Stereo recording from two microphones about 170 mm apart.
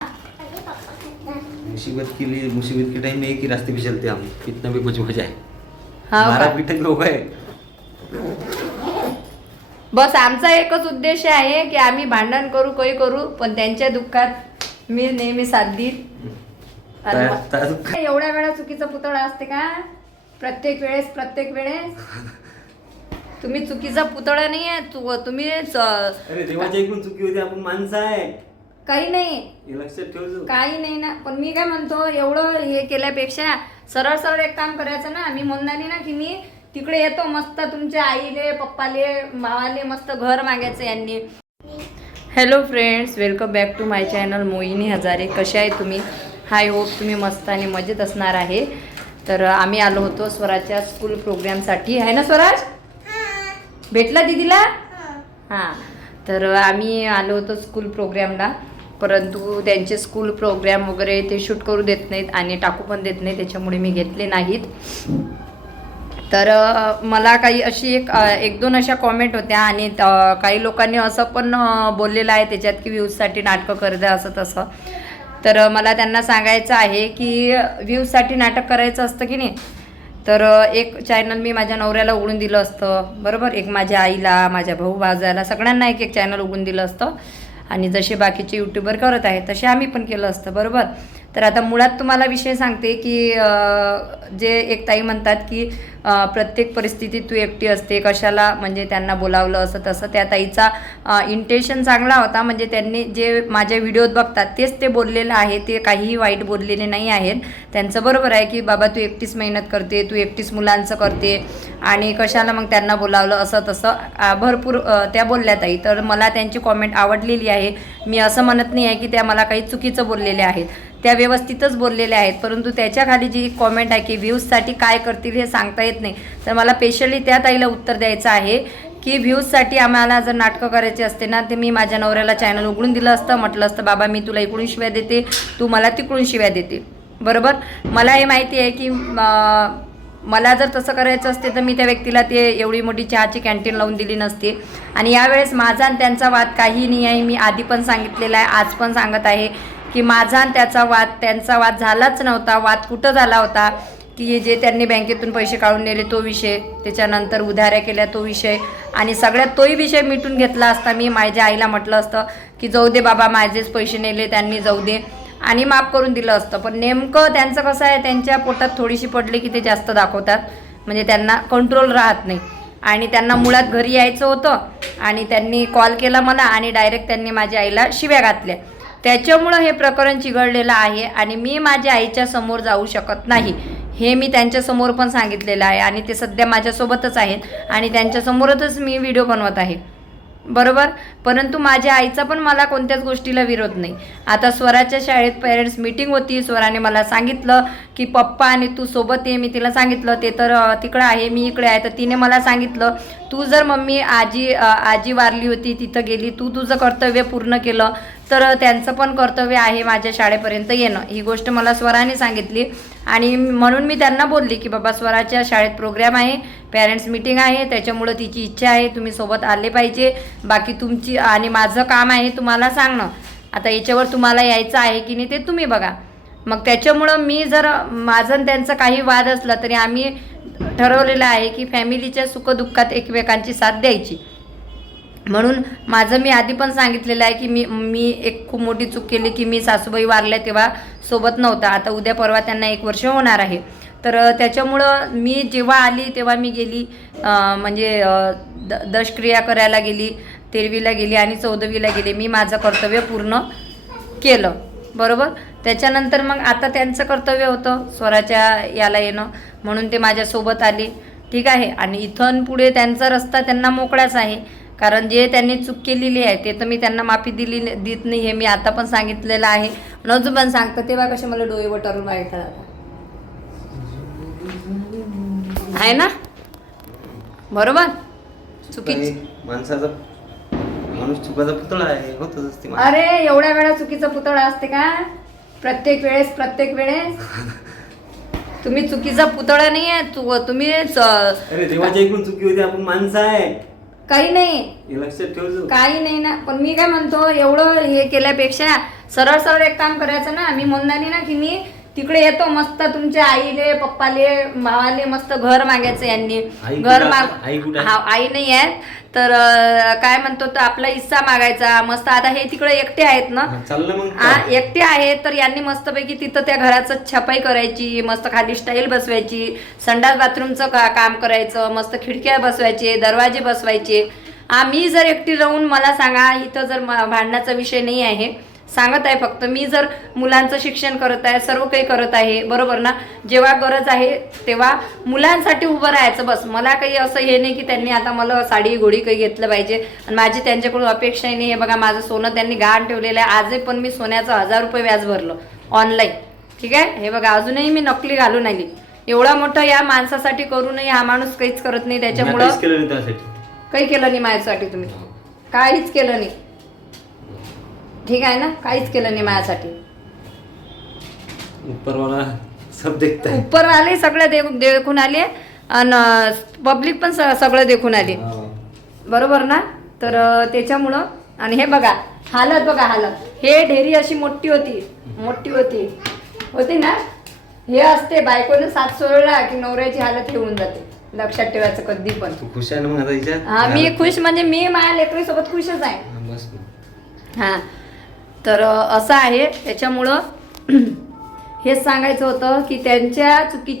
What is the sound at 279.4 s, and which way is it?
A woman's voice, 20° left (ahead or behind).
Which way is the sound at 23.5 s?
Centre (ahead or behind).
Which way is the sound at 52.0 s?
15° right (ahead or behind).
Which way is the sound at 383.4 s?
Centre (ahead or behind).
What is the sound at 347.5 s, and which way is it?
A woman's voice, 10° left (ahead or behind).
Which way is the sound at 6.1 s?
10° right (ahead or behind).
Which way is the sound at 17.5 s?
15° left (ahead or behind).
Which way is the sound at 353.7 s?
10° left (ahead or behind).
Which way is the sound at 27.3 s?
15° right (ahead or behind).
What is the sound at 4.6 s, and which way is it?
A woman's voice, 5° left (ahead or behind).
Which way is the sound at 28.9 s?
15° left (ahead or behind).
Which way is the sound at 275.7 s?
15° left (ahead or behind).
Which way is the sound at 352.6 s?
20° left (ahead or behind).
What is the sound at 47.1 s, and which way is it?
A woman's voice, 10° left (ahead or behind).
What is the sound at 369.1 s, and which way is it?
A woman's voice, 10° left (ahead or behind).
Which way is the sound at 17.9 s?
Centre (ahead or behind).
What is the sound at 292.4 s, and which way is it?
A man's voice, 10° right (ahead or behind).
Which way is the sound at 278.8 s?
5° left (ahead or behind).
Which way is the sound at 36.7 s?
5° left (ahead or behind).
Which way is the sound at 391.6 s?
10° left (ahead or behind).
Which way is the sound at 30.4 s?
20° left (ahead or behind).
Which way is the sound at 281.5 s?
20° left (ahead or behind).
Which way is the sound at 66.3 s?
5° left (ahead or behind).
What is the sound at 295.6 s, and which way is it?
A woman's voice, 20° left (ahead or behind).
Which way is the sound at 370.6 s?
10° left (ahead or behind).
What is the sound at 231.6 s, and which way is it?
A woman's voice, 5° left (ahead or behind).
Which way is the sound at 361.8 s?
30° left (ahead or behind).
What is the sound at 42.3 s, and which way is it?
A woman's voice, 5° left (ahead or behind).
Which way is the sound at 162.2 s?
15° left (ahead or behind).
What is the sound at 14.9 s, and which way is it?
A woman's voice, 15° right (ahead or behind).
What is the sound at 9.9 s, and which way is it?
A woman's voice, 10° right (ahead or behind).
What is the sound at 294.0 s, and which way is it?
A woman's voice, 15° left (ahead or behind).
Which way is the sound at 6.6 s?
15° left (ahead or behind).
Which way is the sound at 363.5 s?
20° left (ahead or behind).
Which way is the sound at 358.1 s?
15° left (ahead or behind).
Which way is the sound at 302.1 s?
10° left (ahead or behind).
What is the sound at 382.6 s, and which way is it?
A woman's voice, 20° left (ahead or behind).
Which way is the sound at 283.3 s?
Centre (ahead or behind).